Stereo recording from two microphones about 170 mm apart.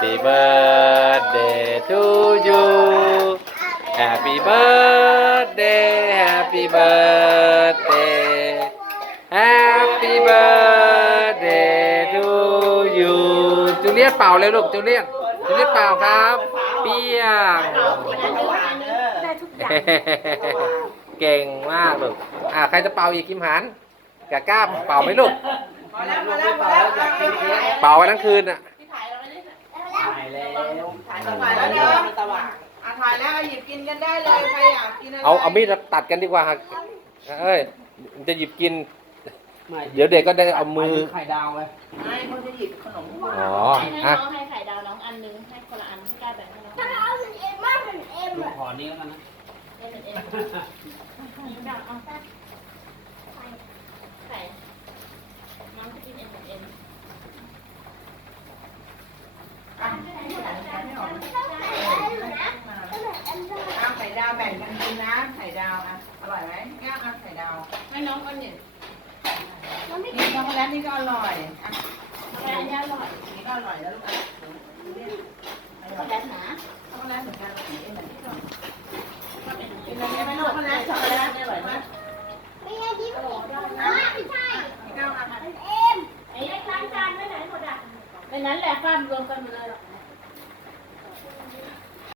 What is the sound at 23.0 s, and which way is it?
Speech, 15° right (ahead or behind).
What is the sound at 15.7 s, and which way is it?
Speech, 5° right (ahead or behind).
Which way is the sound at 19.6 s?
10° right (ahead or behind).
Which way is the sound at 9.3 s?
5° left (ahead or behind).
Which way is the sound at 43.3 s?
20° right (ahead or behind).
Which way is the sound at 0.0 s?
10° left (ahead or behind).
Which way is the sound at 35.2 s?
20° right (ahead or behind).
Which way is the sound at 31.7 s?
20° right (ahead or behind).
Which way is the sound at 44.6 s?
35° right (ahead or behind).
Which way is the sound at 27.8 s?
15° right (ahead or behind).